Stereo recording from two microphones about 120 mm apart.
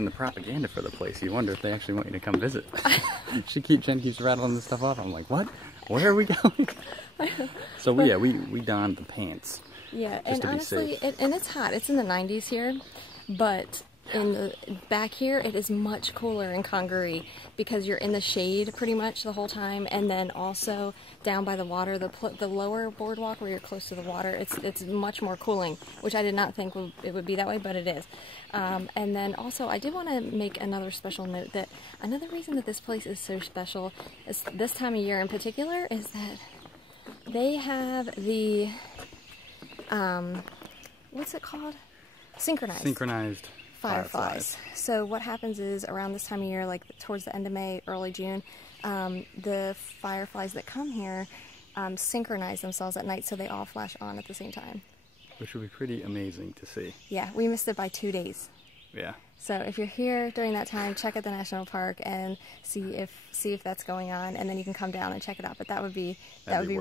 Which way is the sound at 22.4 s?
45° left (ahead or behind).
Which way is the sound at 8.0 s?
30° right (ahead or behind).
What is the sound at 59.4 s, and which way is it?
Speech, 20° left (ahead or behind).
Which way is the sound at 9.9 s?
50° left (ahead or behind).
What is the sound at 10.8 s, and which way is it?
A woman's voice, 40° left (ahead or behind).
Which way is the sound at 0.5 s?
25° right (ahead or behind).